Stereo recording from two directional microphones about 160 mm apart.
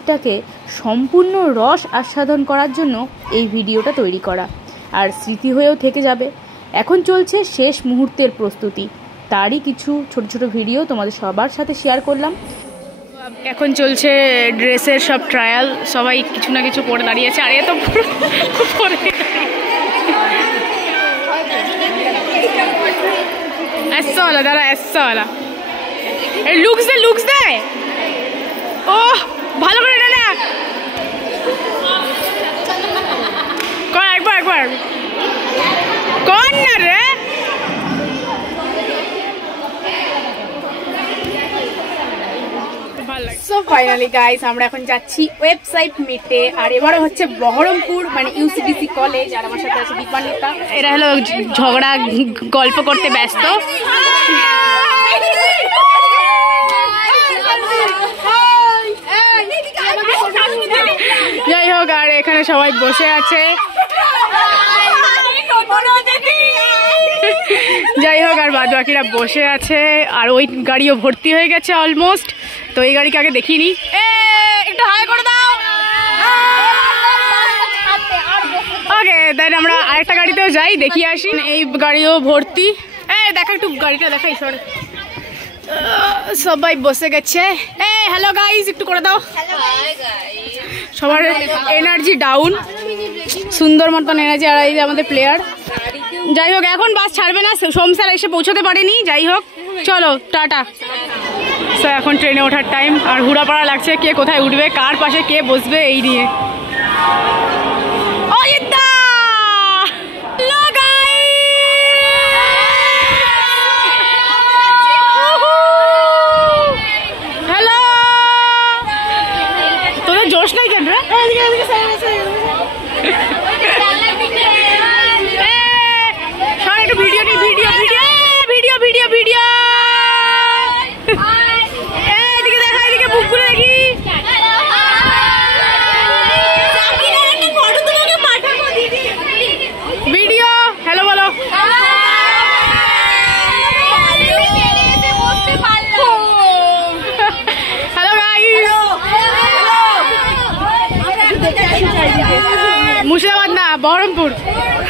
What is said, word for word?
টাকে সম্পূর্ণ রস আস্বাদন করার জন্য এই ভিডিওটা তৈরি করা, আর স্মৃতি হয়েও থেকে যাবে। এখন চলছে শেষ মুহূর্তের প্রস্তুতি, তারই কিছু ছোট ছোট ভিডিও তোমাদের সবার সাথে শেয়ার করলাম। এখন চলছে ড্রেসের সব ট্রায়াল, সবাই কিছু না কিছু পরে দাঁড়িয়েছে, আর এ তো পরে ऐसा वाला दादा ऐसा वाला लुक्स दे लुक्स दे ও ভালো করে না না কর একবার একবার কোন না রে সো ফাইনালি গাইস আমরা এখন যাচ্ছি ওয়েবসাইট মিটে, আর এবারে হচ্ছে বহরমপুর মানে ইউসিডিসি কলেজ, আর আমার সাথে আছে দীপান্বিতা। এরা হলো ঝগড়া গল্প করতে ব্যস্ত। যাই হোক, আর এখানে সবাই বসে আছে। যাই হোক, আর বাদ বাকিরা বসে আছে, আর ওই গাড়িও ভর্তি হয়ে গেছে অলমোস্ট। তো এই গাড়িকে আগে দেখিনি, একটু হাই করে দাও। ওকে, দেন আমরা আরেকটা গাড়িতেও যাই, দেখি আসি। এই গাড়িও ভর্তি। এই দেখা একটু গাড়িটা দেখাই, সর সবাই বসে গেছে। এই হ্যালো গাইস, একটু করে দাও। সবার এনার্জি ডাউন, সুন্দর মতন এনার্জি। আর এই যে আমাদের প্লেয়ার। যাই হোক, এখন বাস ছাড়বে না, সোম স্যার এসে পৌঁছতে পারেনি। যাই হোক, চলো টাটা। তো এখন ট্রেনে ওঠার টাইম, আর হুড়াপাড়া লাগছে কে কোথায় উঠবে, কার পাশে কে বসবে এই নিয়ে। হ্যালো, তোদের জোশ নাই কেন রে? একটু ভিডিও নি, video video video video video এদিকে দেখা, এদিকে বুকগুলো দেখি। ভিডিও হ্যালো বলো। হ্যালো গাইস, মুর্শিদাবাদ না, বহরমপুর।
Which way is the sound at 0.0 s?
20° right (ahead or behind).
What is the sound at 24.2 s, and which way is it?
A woman's voice, 20° left (ahead or behind).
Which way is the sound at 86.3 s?
Centre (ahead or behind).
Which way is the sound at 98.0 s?
30° left (ahead or behind).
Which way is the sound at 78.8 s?
10° left (ahead or behind).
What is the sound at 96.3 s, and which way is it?
A woman's voice, 25° left (ahead or behind).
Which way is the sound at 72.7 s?
15° left (ahead or behind).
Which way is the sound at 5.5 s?
20° right (ahead or behind).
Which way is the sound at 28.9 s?
5° left (ahead or behind).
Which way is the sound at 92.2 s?
10° left (ahead or behind).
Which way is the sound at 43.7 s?
10° left (ahead or behind).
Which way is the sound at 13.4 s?
10° left (ahead or behind).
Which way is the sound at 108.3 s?
15° left (ahead or behind).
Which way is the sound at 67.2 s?
10° left (ahead or behind).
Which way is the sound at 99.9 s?
30° left (ahead or behind).